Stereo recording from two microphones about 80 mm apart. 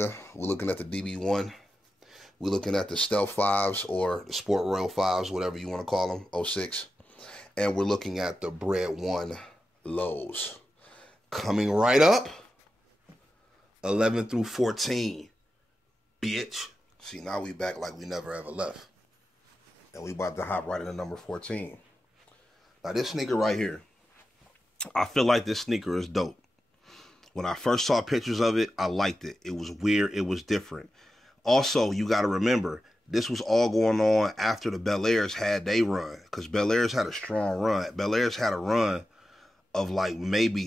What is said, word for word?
We're looking at the D B one. We're looking at the Stealth fives or the Sport Royal fives, whatever you want to call them, oh six. And we're looking at the Bread one lows. Coming right up, eleven through fourteen, bitch. See, now we back like we never ever left. And we about to hop right into number fourteen. Now this sneaker right here, I feel like this sneaker is dope. When I first saw pictures of it, I liked it. It was weird. It was different. Also, you got to remember, this was all going on after the Bel Airs had they run. Because Bel Airs had a strong run. Bel Airs had a run of like maybe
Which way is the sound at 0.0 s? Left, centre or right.
Left.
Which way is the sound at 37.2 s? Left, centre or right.
Centre.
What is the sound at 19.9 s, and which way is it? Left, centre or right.
Speech, left.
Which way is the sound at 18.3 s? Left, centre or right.
Centre.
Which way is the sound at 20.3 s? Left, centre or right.
Left.